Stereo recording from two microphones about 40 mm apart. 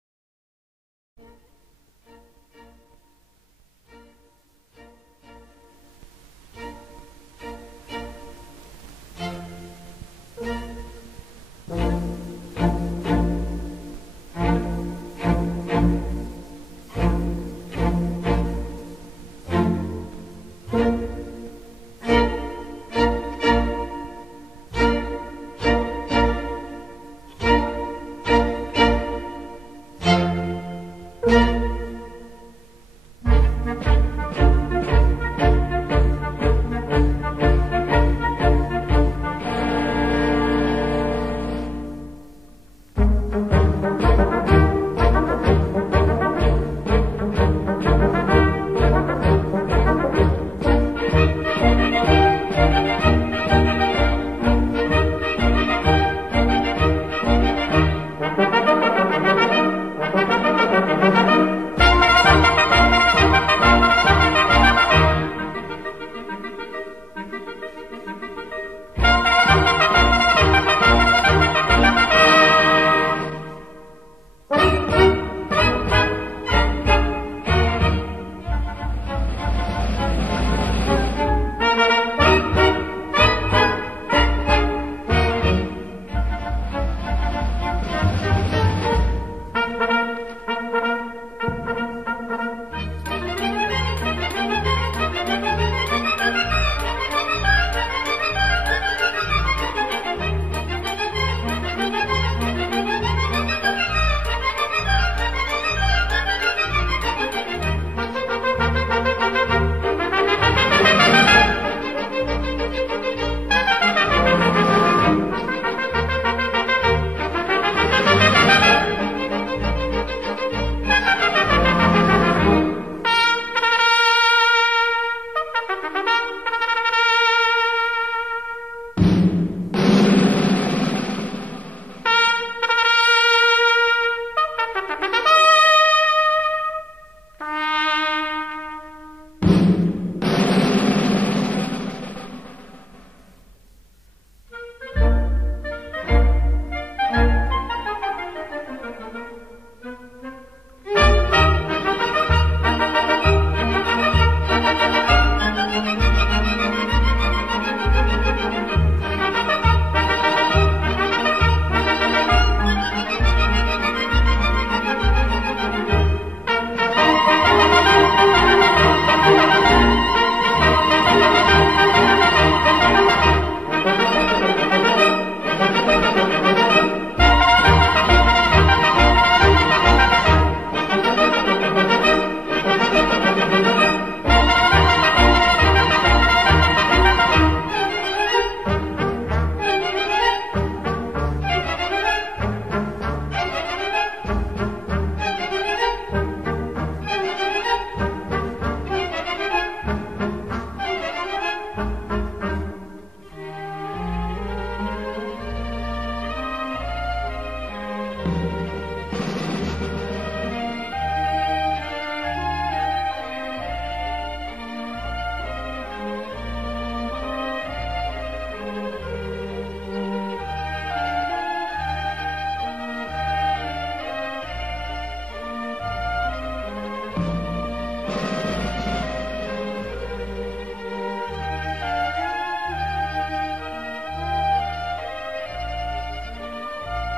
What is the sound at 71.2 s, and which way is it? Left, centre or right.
Music, left.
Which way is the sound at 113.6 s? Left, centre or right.
Left.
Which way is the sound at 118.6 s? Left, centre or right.
Left.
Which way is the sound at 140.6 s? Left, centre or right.
Left.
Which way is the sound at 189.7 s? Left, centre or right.
Left.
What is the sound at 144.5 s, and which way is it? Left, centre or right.
Music, left.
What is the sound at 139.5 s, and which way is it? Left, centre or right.
Music, centre.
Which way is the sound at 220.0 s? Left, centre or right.
Left.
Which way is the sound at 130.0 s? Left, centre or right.
Left.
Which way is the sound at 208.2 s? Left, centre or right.
Left.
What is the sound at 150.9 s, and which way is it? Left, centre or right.
Music, left.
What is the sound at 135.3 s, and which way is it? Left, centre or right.
Trumpet, left.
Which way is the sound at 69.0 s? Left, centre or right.
Left.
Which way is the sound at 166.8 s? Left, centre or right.
Left.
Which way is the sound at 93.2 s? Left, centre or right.
Left.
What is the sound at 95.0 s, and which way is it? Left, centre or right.
Music, left.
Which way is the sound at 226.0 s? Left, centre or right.
Left.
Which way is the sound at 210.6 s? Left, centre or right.
Left.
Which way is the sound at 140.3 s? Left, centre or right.
Centre.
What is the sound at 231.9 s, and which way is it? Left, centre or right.
Music, left.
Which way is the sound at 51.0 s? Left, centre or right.
Left.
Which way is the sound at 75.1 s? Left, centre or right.
Left.